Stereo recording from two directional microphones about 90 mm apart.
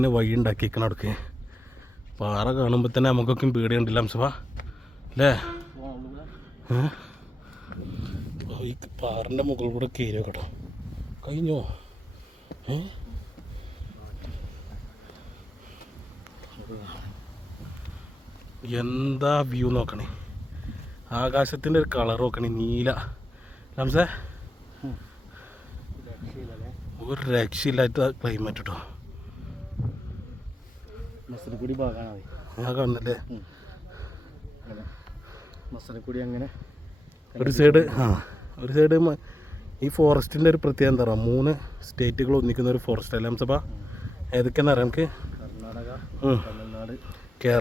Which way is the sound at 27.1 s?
10° right (ahead or behind).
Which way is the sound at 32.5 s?
30° right (ahead or behind).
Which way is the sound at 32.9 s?
40° right (ahead or behind).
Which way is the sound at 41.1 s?
50° right (ahead or behind).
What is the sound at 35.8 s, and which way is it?
Speech, 65° right (ahead or behind).